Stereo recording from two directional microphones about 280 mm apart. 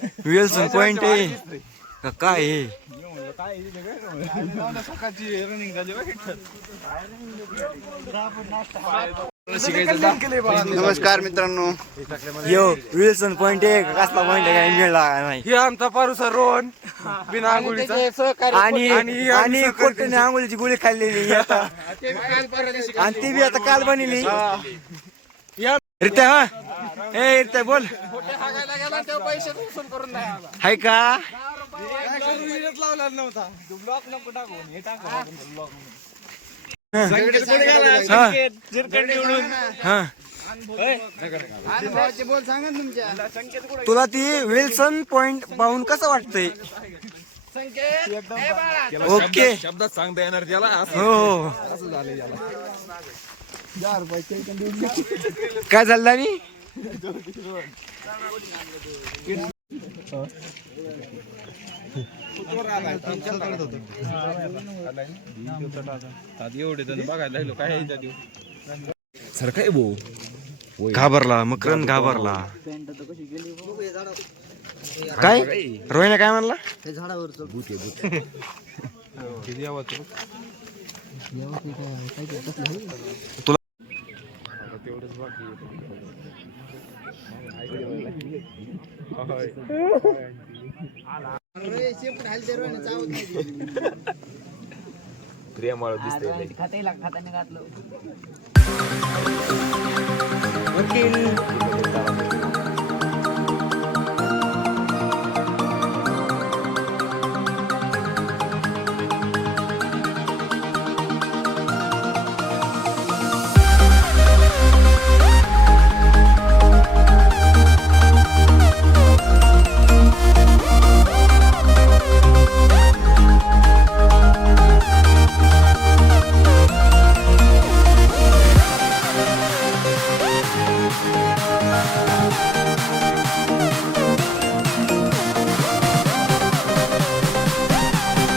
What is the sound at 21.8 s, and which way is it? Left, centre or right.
Speech, left.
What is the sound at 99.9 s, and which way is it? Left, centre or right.
Music, centre.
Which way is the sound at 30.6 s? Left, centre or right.
Centre.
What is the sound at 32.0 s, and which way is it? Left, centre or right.
A man's voice, left.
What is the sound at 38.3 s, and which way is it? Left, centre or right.
Speech, left.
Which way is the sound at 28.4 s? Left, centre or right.
Centre.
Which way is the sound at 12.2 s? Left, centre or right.
Centre.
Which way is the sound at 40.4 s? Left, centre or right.
Left.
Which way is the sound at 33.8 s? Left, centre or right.
Left.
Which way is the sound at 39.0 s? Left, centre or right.
Right.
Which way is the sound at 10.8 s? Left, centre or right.
Centre.